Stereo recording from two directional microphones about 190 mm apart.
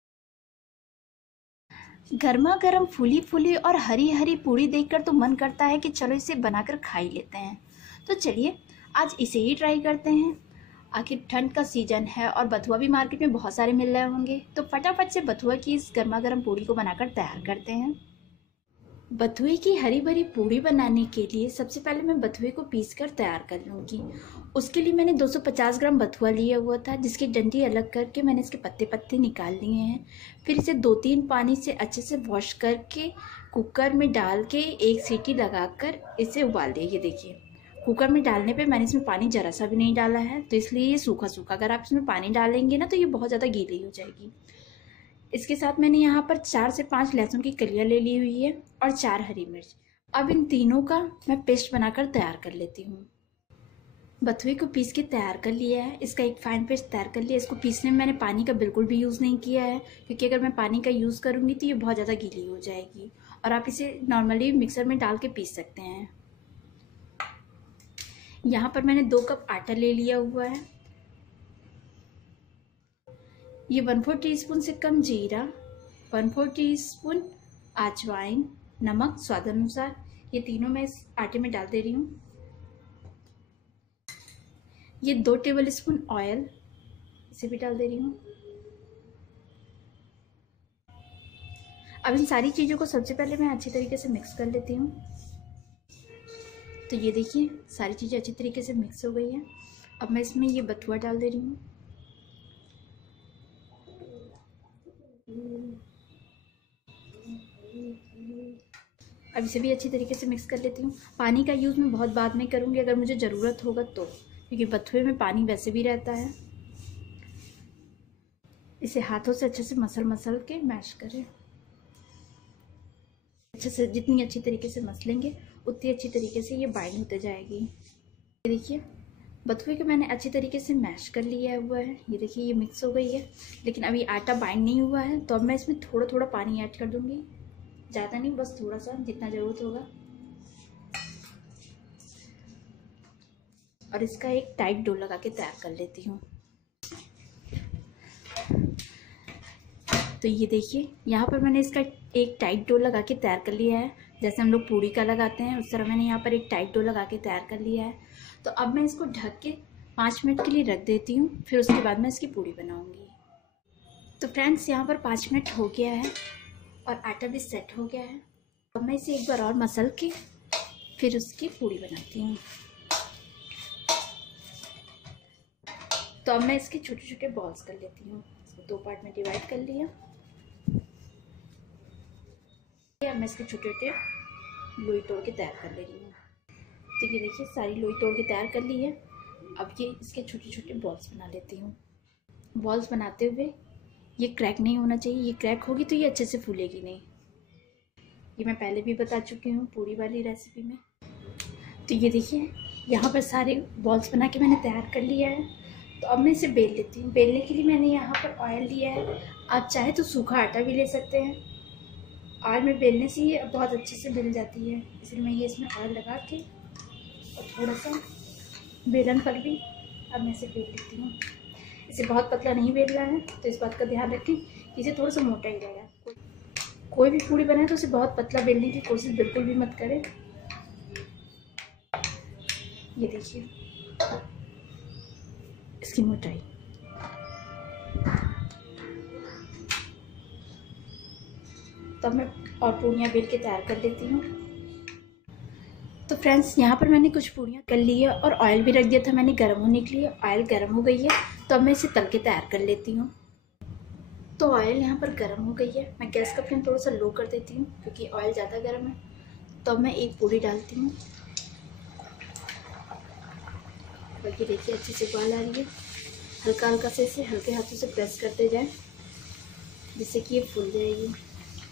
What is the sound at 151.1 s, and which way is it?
A woman's voice, 55° left (ahead or behind).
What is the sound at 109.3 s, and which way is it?
A woman's voice, 45° left (ahead or behind).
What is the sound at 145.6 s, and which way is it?
A woman's voice, 55° left (ahead or behind).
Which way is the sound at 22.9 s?
55° left (ahead or behind).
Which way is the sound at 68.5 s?
55° left (ahead or behind).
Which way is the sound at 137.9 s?
40° left (ahead or behind).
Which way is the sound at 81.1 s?
50° left (ahead or behind).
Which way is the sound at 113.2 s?
50° left (ahead or behind).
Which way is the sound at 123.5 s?
40° left (ahead or behind).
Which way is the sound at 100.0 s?
45° left (ahead or behind).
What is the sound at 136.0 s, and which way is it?
A woman's voice, 45° left (ahead or behind).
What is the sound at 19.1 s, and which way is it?
A woman's voice, 55° left (ahead or behind).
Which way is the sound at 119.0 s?
45° left (ahead or behind).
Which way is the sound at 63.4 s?
55° left (ahead or behind).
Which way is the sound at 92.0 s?
50° left (ahead or behind).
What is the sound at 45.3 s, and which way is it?
A woman's voice, 45° left (ahead or behind).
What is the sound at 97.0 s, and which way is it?
A woman's voice, 55° left (ahead or behind).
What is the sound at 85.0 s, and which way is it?
A woman's voice, 55° left (ahead or behind).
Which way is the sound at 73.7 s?
55° left (ahead or behind).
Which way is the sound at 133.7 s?
50° left (ahead or behind).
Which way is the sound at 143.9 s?
45° left (ahead or behind).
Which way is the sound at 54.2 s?
55° left (ahead or behind).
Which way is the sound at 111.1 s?
50° left (ahead or behind).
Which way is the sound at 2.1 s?
40° left (ahead or behind).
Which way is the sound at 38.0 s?
55° left (ahead or behind).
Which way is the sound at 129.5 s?
50° left (ahead or behind).